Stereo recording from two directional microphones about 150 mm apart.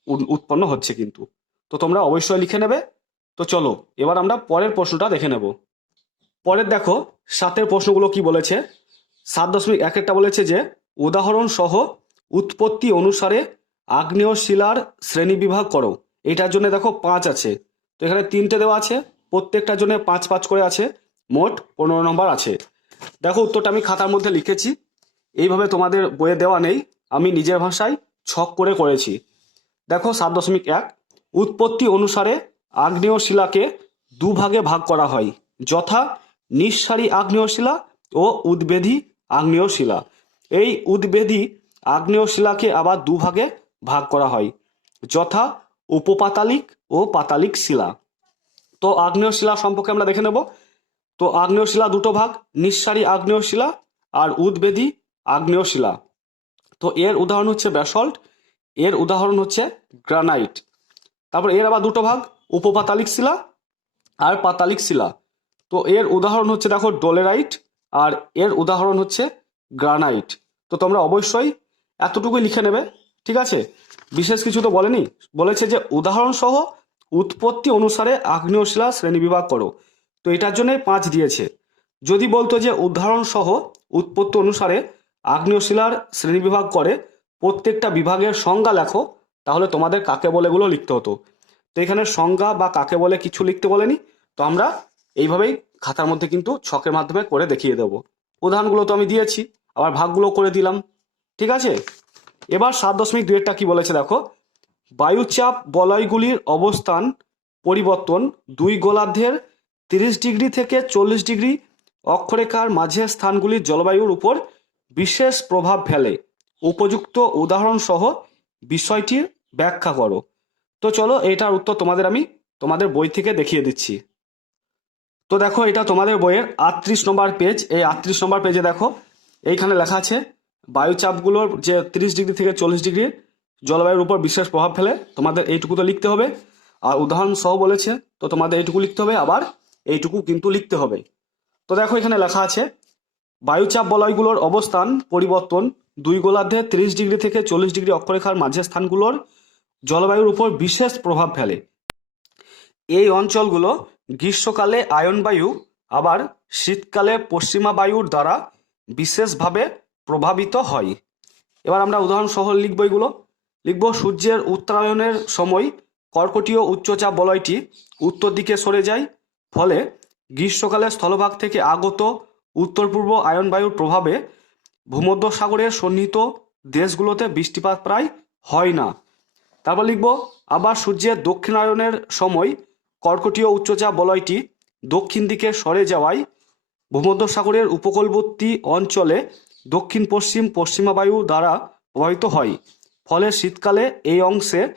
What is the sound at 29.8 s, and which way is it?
Speech, 25° left (ahead or behind).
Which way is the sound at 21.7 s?
50° left (ahead or behind).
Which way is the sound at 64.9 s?
35° left (ahead or behind).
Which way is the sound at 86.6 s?
45° left (ahead or behind).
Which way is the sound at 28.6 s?
35° left (ahead or behind).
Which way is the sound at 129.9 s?
30° left (ahead or behind).